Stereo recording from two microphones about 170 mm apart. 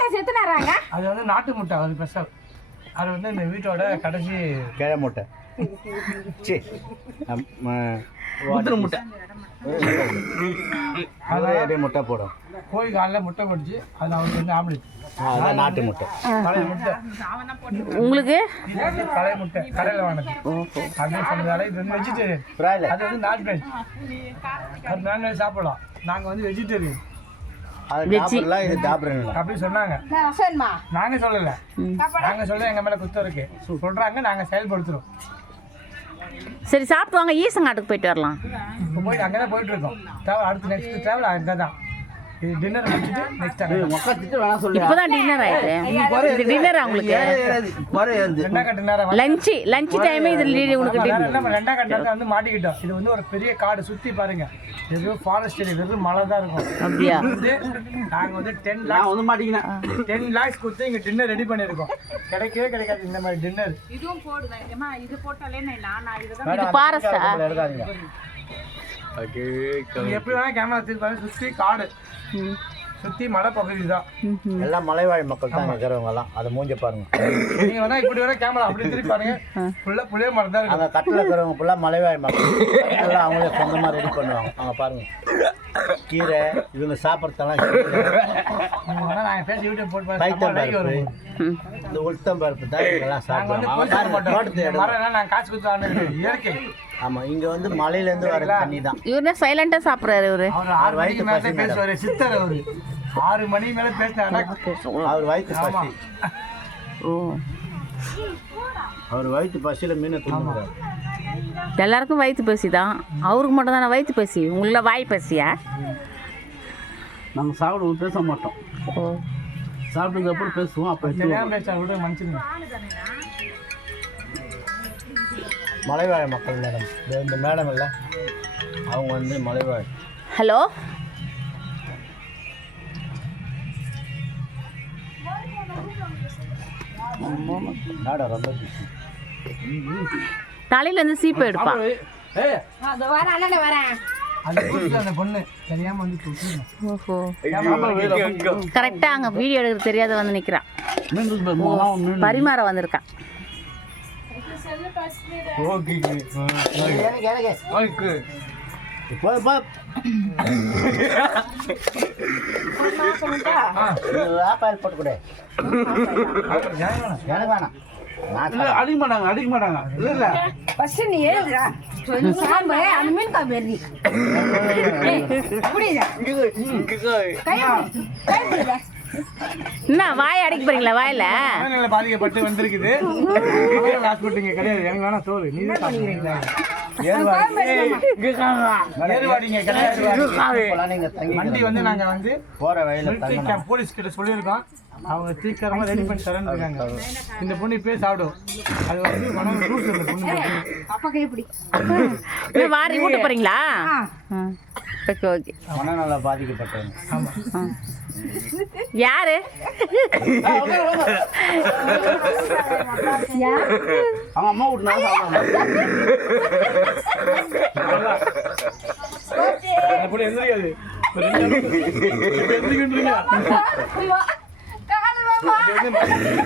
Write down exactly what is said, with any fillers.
செத்துனாராங்க. அது வந்து நாட்டு முட்டை, அது ஸ்பெஷல். அது வந்து இந்த வீட்டோட கடைசி கிழ முட்டை. சரி முட்டை முட்டை அதே முட்டை போடும். கோழி காலையில் முட்டை போட்டுச்சு, அது அவங்களுக்கு வந்து ஆம்லெட். அதான் நாட்டு முட்டை. தலைய முட்டை உங்களுக்கு தலைய முட்டை கடையில் வாங்கினது அப்படின்னு சொன்னதால இது வந்து வெஜிடேரியன். அது வந்து நான்வெஜ். அது நான்வெஜ் சாப்பிடலாம். நாங்கள் வந்து வெஜிடேரியன். அப்படி சொன்னாங்க. நாங்க சொல்லல, நாங்க சொல்ல எங்க மேல குத்தம் இருக்கு சொல்றாங்க, நாங்க செயல்படுத்துறோம். சரி சாப்பிட்டு வாங்க, ஈசங்காட்டுக்கு போயிட்டு வரலாம். இப்போ போயிட்டு அங்கே தான் போயிட்டு இருக்கோம். அடுத்து நெக்ஸ்ட் ட்ராவல் அங்கே தான். டின்னர் முடிச்சுட்டு நெக்ஸ்ட் அங்கே இப்போதான் டின்னர் ஆயிடுது. இது டின்னரா உங்களுக்கு? ரெண்டாம் டின்னர் லஞ்சு லஞ்சு டைம். இது உங்களுக்கு ரெண்டாம் கட்டினத்தை வந்து மாட்டிக்கிட்டோம். இது வந்து ஒரு பெரிய காடு, சுற்றி பாருங்க. வெறும் ஃபாரஸ்ட் ஏரியா, வெறும் மழை தான் இருக்கும். அப்படியா? நாங்கள் வந்து டென் லேக்ஸ் வந்து மாட்டிக்கினேன். டென் லேக்ஸ் கொடுத்து இங்கே டின்னர் ரெடி பண்ணியிருக்கோம். கிடைக்கவே கிடைக்காது இந்த மாதிரி டின்னர். இதுவும் போடுவேன். இது போட்டாலே நான் ஃபாரஸ்டா எப்படி வேணா கேமரா திருப்பாங்க. சுற்றி காடு, சுற்றி மலை பகுதி தான். எல்லாம் மலைவாழ் மக்கள் தான் இருக்கிறவங்க எல்லாம். அதை மூஞ்ச பாருங்க. நீங்க வேணா இப்படி வேணா கேமரா அப்படி திருப்பி பாருங்க. ஃபுல்லா புளிய மரம் தான். அந்த கட்டில் இருக்கிறவங்க ஃபுல்லா மலைவாழ் மக்கள் எல்லாம் அவங்களே சொந்தமாக ரெடி பண்ணுவாங்க. அவங்க பாருங்க கீரை இவங்க சாப்பிட்றதெல்லாம். நாங்கள் பேசி யூடியூப் போட்டு பைத்தம் பருப்பு, இந்த உளுத்தம் பருப்பு தான் இதெல்லாம் சாப்பிடுவோம். நாங்கள் காசு கொடுத்து வாங்க இயற்கை. ஆமாம், இங்கே வந்து மலையிலேருந்து வர தண்ணி தான். இவரு சைலண்டாக சாப்பிட்றாரு. இவரு ஆறு வயசு மேலே பேசுவார். சித்தர் அவரு ஆறு மணி மேலே பேசினாரு. அவர் வயிற்று பசி. ஓ, அவர் வயிற்று பசியில் மீனை தூங்குறாரு. எல்லாருக்கும் வயிற்று பசி தான், அவருக்கு மட்டும் தானே வயிற்று பசி? உங்கள வாய் பசியா? நாங்கள் சாப்பிடுவோம், பேச மாட்டோம். ஓ, சாப்பிட்டதுக்கப்புறம் பேசுவோம். அப்போ பேச மனுஷங்க மலைவாழ் மக்கள் மேடம். இந்த மேடம் இல்லை, அவங்க வந்து மலைவாழ். ஹலோ, ரொம்ப தலையில இருந்து சீப்பை எடுப்பான். கரெக்டா அங்க வீடியோ எடுக்க தெரியாத வந்து நிக்கிறான். பரிமாற வந்திருக்கான். அடிக்க மாட்டாங்க அடிக்க மாட்டாங்க இல்ல ஃபர்ஸ்ட் நீ ஏறுடா சாம்பே அந்த மீன் கா வெறி புடிடா என்ன வாய் அடிக்க போறீங்களா? வாயில நல்ல பாதிக்கப்பட்டு வந்திருக்குது. ஹாஸ்பிட்டலுக்கு கிடையாது, எனக்கு வேணா சோறு நீ தான் சாப்பிடுறீங்களா? வண்டி வந்து நாங்க வந்து போற வழியில போலீஸ் கிட்ட சொல்லியிருக்கோம். அவங்க சீக்கிரமா ரெடி பண்ணி தரேன்னு இருக்காங்க. இந்த பொண்ணு இப்பயே சாப்பிடும். அது வந்து மனம் ரூல்ஸ் இந்த பொண்ணு அப்பாக்கே இப்படி நீ வாரி ஊட்ட போறீங்களா? Okay okay. மன நல்லா பாதிக்கப்பட்டவங்க. ஆமா. யாரு? அவங்க அம்மா ஊட்டினா சாப்பிடுவாங்க. அப்படி எந்திரிக்காது. எந்திரிக்கின்றீங்க.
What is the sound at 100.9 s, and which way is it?
A woman's voice, centre (ahead or behind).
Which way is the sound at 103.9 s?
Centre (ahead or behind).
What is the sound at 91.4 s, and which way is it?
A woman's voice, 5° left (ahead or behind).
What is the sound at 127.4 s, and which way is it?
Speech, 40° left (ahead or behind).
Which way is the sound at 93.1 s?
25° left (ahead or behind).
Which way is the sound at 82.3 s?
25° right (ahead or behind).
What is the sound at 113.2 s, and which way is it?
A woman's voice, 5° right (ahead or behind).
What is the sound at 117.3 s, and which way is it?
Speech, centre (ahead or behind).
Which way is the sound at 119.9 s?
Centre (ahead or behind).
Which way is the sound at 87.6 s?
10° right (ahead or behind).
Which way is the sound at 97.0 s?
15° left (ahead or behind).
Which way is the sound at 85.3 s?
20° right (ahead or behind).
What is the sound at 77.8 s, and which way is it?
Speech, 20° left (ahead or behind).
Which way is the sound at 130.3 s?
10° right (ahead or behind).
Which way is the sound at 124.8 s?
35° left (ahead or behind).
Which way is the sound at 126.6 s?
70° right (ahead or behind).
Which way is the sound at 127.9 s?
75° right (ahead or behind).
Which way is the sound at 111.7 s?
10° right (ahead or behind).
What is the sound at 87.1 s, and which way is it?
Speech, 30° left (ahead or behind).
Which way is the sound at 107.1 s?
Centre (ahead or behind).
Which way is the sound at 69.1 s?
5° left (ahead or behind).